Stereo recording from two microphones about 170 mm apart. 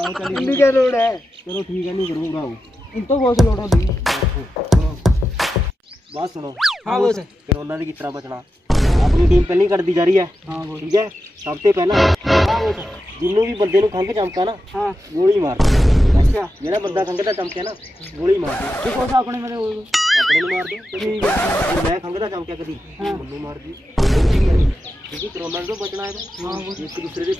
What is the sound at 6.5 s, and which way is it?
Speech, centre (ahead or behind).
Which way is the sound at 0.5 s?
15° left (ahead or behind).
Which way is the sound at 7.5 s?
15° right (ahead or behind).